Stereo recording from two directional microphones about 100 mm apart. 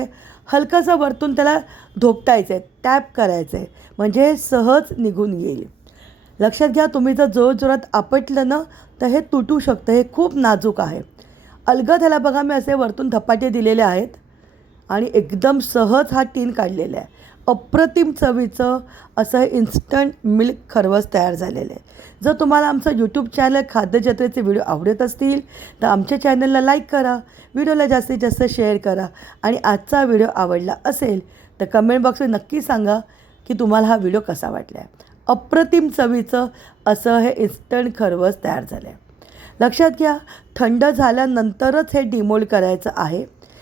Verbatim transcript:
हलकासा वरतून त्याला धोपटायचं आहे, टॅप करायचं आहे, म्हणजे सहज निघून येईल. लक्षात घ्या, तुम्ही जर जोर जोरात आपटलं ना तर हे तुटू शकतं. हे खूप नाजूक आहे. अलगद ह्याला बघा मी असे वरतून धपाटे दिलेले आहेत आणि एकदम सहज हा टीन काढलेला आहे. अप्रतिम चवीचं असं इन्स्टंट मिल्क खरवस तयार झालेलं आहे. जर तुम्हाला आमचं यूट्यूब चॅनल खाद्यजत्रेचे व्हिडिओ आवडत असतील तर आमच्या चॅनलला लाईक करा, व्हिडिओला जास्तीत जास्त शेअर करा आणि आजचा व्हिडिओ आवडला असेल तर कमेंट बॉक्समध्ये नक्की सांगा की तुम्हाला हा व्हिडिओ कसा वाटला आहे. अप्रतिम चवीचं असं हे इन्स्टंट खरवस तयार झालं आहे. लक्षात घ्या, थंड झाल्यानंतरच हे डिमोल्ड करायचं आहे.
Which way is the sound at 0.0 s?
20° right (ahead or behind).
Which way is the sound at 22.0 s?
20° right (ahead or behind).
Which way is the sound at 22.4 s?
20° right (ahead or behind).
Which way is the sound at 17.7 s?
30° right (ahead or behind).